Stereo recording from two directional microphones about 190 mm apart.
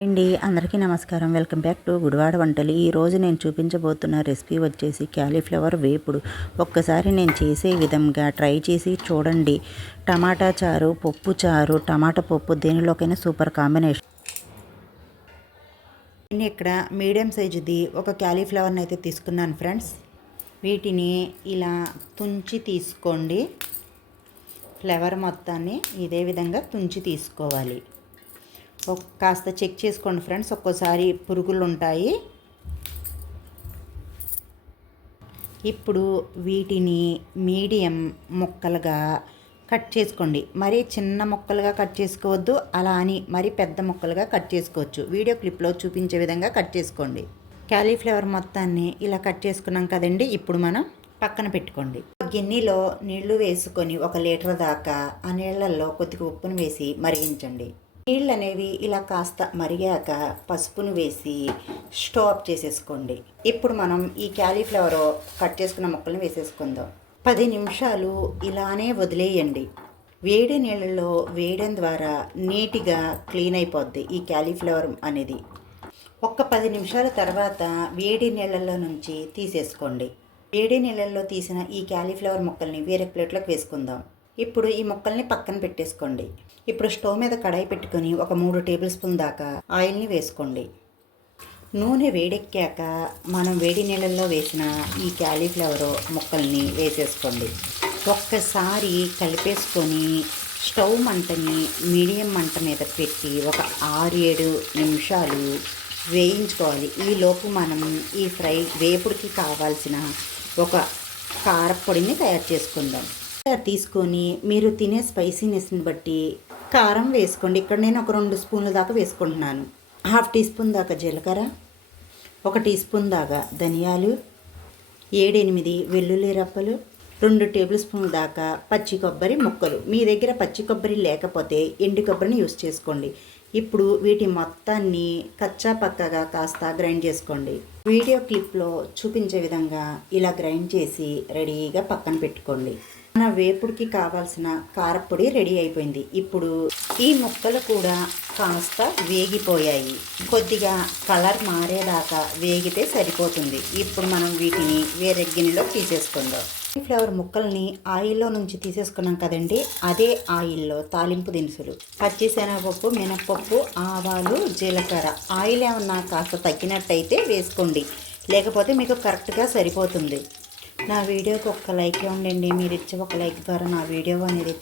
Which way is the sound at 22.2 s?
35° left (ahead or behind).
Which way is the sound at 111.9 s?
45° left (ahead or behind).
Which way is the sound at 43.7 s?
40° left (ahead or behind).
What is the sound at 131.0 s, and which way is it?
Speech, 35° left (ahead or behind).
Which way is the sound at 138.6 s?
25° left (ahead or behind).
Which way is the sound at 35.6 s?
45° left (ahead or behind).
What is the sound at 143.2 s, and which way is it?
Speech, 30° left (ahead or behind).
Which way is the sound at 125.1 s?
30° left (ahead or behind).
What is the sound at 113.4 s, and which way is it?
Speech, 30° left (ahead or behind).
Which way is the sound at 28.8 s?
40° left (ahead or behind).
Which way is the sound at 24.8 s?
40° left (ahead or behind).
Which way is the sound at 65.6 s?
35° left (ahead or behind).